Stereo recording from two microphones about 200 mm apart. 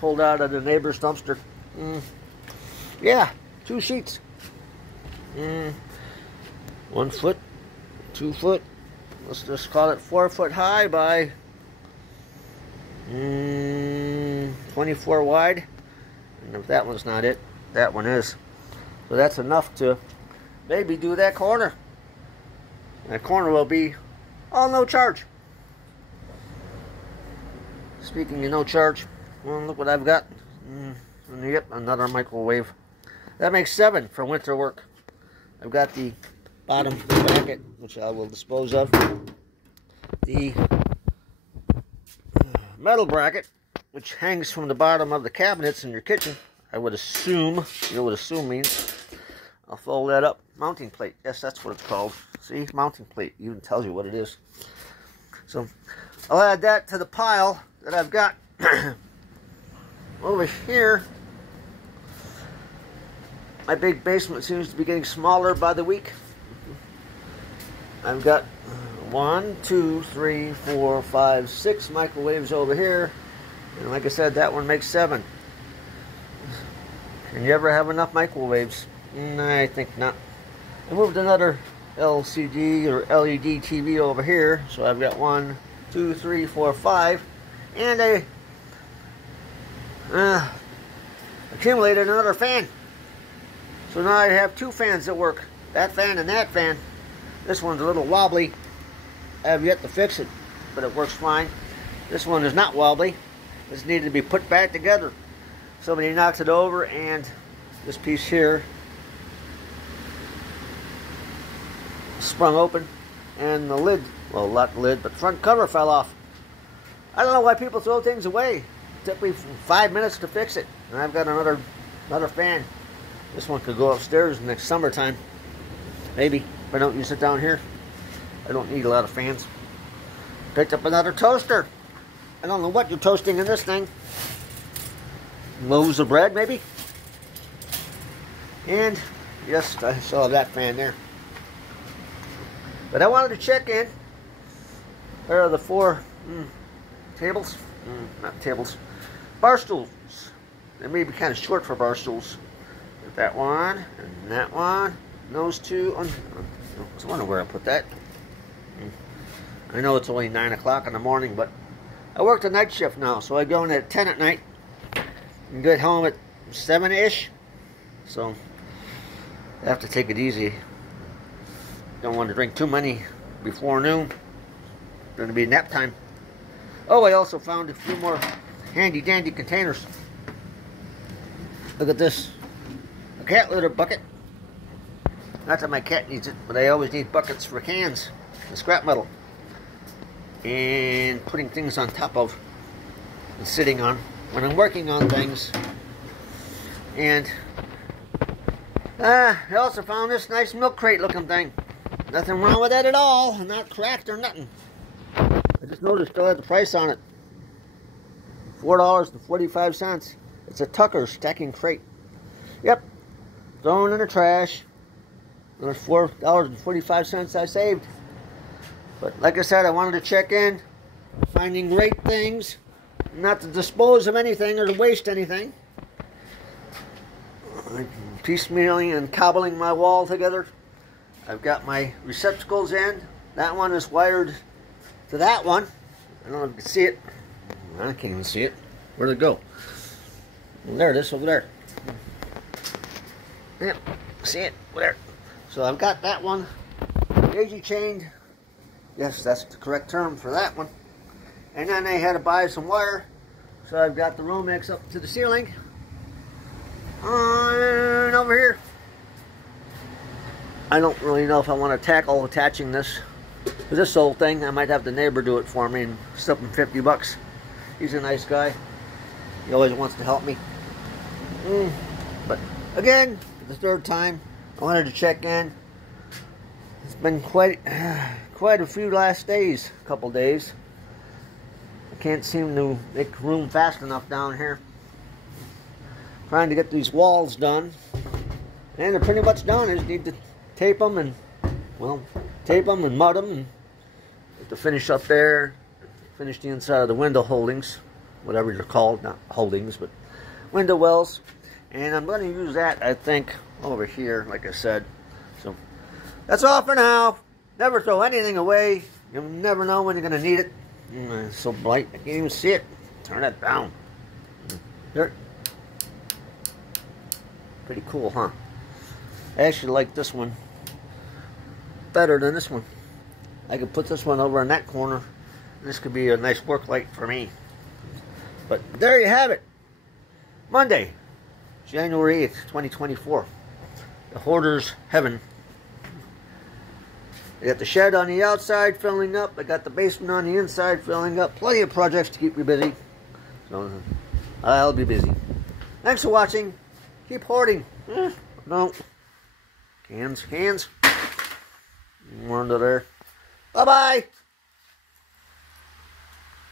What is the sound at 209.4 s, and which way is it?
Speech, 15° right (ahead or behind).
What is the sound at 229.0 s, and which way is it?
Speech, 10° right (ahead or behind).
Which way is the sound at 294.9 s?
10° left (ahead or behind).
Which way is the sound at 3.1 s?
20° right (ahead or behind).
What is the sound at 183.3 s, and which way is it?
A man's voice, 35° right (ahead or behind).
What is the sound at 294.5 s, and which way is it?
Speech, centre (ahead or behind).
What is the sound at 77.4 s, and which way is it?
Speech, 10° right (ahead or behind).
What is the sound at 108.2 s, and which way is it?
Speech, 60° right (ahead or behind).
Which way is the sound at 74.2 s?
20° right (ahead or behind).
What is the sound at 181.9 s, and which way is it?
Speech, 75° right (ahead or behind).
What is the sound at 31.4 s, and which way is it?
Speech, 20° right (ahead or behind).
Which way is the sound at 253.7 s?
15° left (ahead or behind).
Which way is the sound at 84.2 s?
45° right (ahead or behind).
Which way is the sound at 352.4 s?
5° right (ahead or behind).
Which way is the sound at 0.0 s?
20° right (ahead or behind).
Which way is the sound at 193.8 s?
35° right (ahead or behind).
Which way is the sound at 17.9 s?
10° right (ahead or behind).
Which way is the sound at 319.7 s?
20° right (ahead or behind).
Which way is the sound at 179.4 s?
25° right (ahead or behind).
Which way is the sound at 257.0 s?
15° left (ahead or behind).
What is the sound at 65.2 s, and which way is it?
Speech, 10° right (ahead or behind).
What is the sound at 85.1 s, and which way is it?
Speech, 25° right (ahead or behind).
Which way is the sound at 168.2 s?
30° right (ahead or behind).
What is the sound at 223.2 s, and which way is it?
Speech, 35° right (ahead or behind).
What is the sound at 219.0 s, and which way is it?
Speech, 20° right (ahead or behind).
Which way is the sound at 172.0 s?
25° right (ahead or behind).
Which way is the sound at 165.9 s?
25° right (ahead or behind).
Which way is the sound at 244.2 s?
5° right (ahead or behind).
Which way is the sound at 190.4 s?
50° right (ahead or behind).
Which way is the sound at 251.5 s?
5° left (ahead or behind).